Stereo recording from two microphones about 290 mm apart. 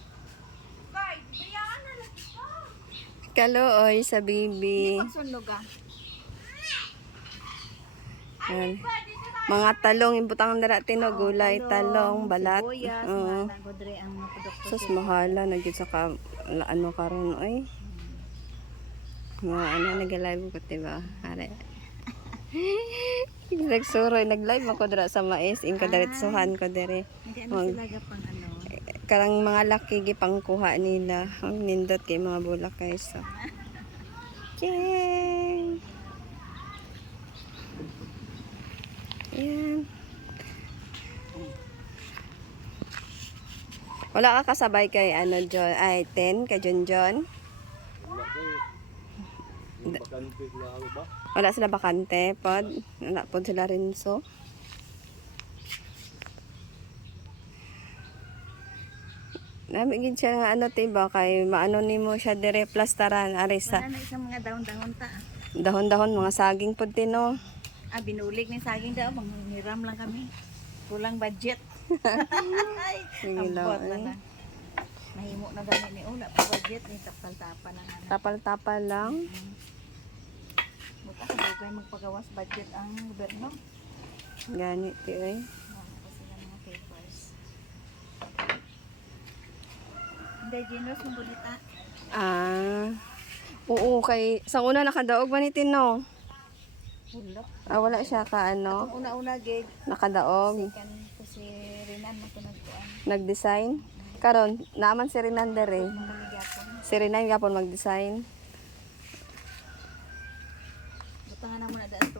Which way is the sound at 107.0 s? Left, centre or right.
Right.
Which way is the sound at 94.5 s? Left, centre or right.
Centre.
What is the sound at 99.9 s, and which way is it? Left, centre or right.
A woman's voice, right.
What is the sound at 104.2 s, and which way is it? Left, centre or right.
A woman's voice, right.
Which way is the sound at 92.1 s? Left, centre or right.
Centre.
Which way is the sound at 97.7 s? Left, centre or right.
Right.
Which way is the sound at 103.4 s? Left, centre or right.
Centre.